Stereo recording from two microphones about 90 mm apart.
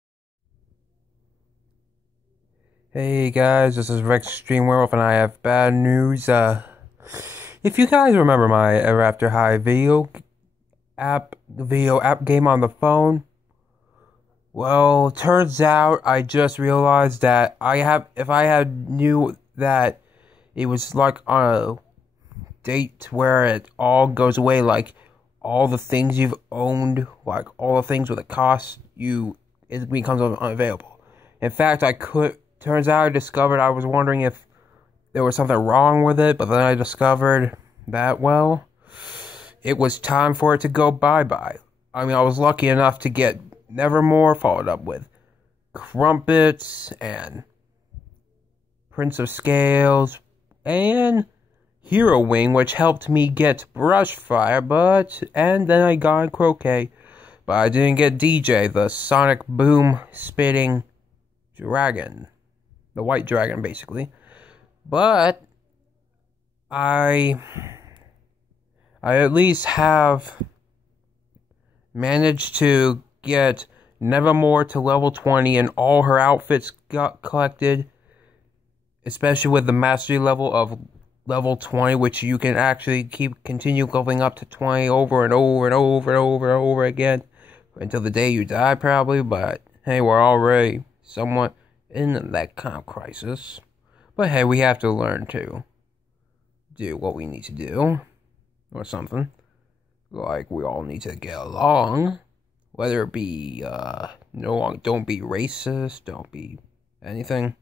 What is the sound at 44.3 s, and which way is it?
Speech, 15° right (ahead or behind).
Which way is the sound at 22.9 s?
20° right (ahead or behind).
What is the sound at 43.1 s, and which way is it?
Speech, 15° right (ahead or behind).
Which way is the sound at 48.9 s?
25° right (ahead or behind).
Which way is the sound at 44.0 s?
30° right (ahead or behind).